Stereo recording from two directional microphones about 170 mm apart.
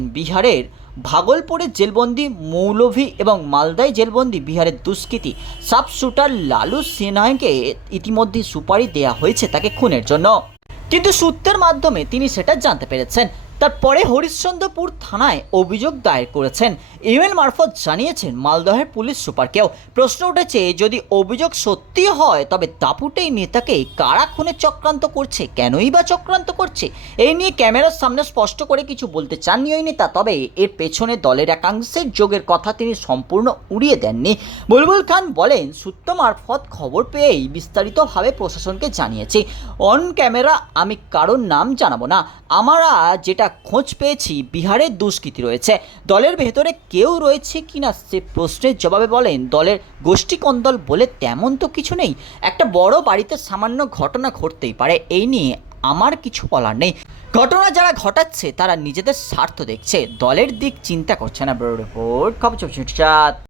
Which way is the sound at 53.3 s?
20° right (ahead or behind).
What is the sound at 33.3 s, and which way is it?
Speech, 25° right (ahead or behind).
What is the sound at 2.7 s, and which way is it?
Speech, 40° right (ahead or behind).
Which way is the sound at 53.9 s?
30° right (ahead or behind).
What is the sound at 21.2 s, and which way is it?
A woman's voice, 45° right (ahead or behind).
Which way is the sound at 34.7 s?
30° right (ahead or behind).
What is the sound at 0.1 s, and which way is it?
Speech, 35° right (ahead or behind).